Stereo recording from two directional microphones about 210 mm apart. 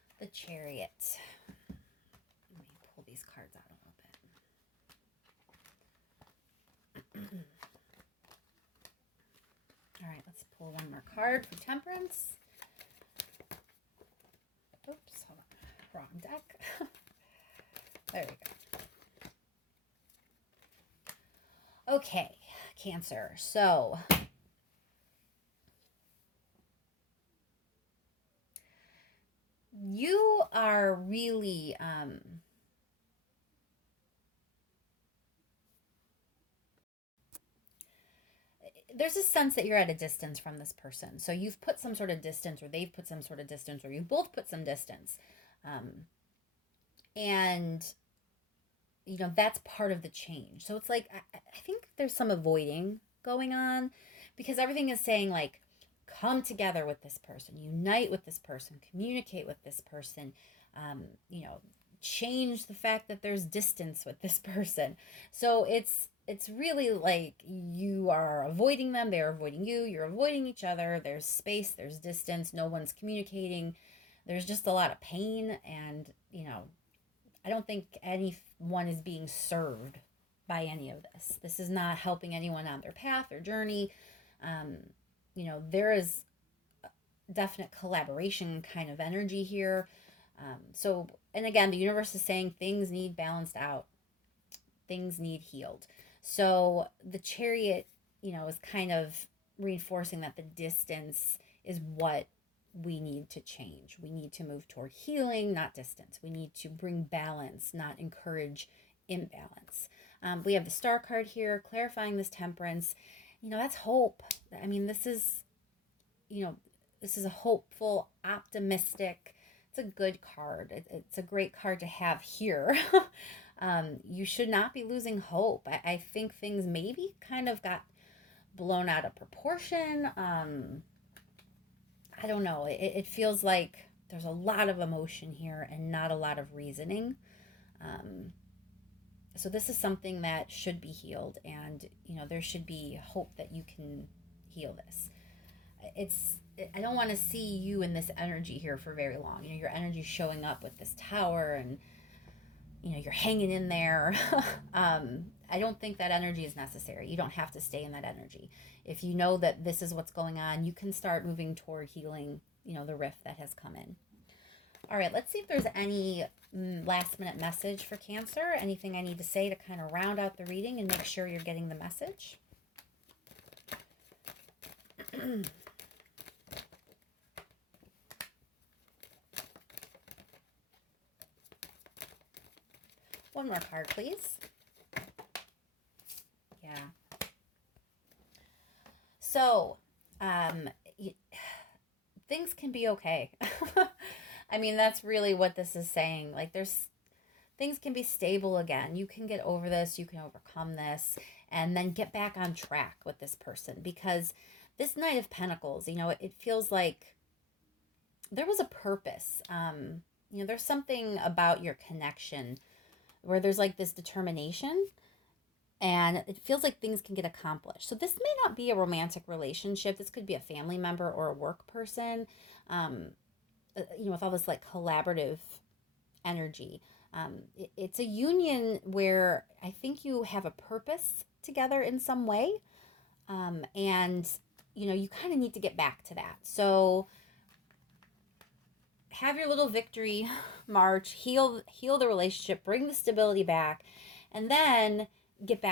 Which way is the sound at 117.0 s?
35° left (ahead or behind).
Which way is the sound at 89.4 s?
35° left (ahead or behind).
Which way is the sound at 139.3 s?
40° left (ahead or behind).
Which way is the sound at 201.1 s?
40° left (ahead or behind).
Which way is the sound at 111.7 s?
35° left (ahead or behind).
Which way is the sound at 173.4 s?
55° left (ahead or behind).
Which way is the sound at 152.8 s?
35° left (ahead or behind).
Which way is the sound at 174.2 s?
55° left (ahead or behind).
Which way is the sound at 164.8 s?
35° left (ahead or behind).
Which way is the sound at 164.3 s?
20° left (ahead or behind).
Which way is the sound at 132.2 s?
35° left (ahead or behind).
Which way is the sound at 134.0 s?
35° left (ahead or behind).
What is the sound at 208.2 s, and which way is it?
Speech, 35° left (ahead or behind).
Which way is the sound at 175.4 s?
55° left (ahead or behind).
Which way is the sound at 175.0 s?
35° left (ahead or behind).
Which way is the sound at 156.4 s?
35° left (ahead or behind).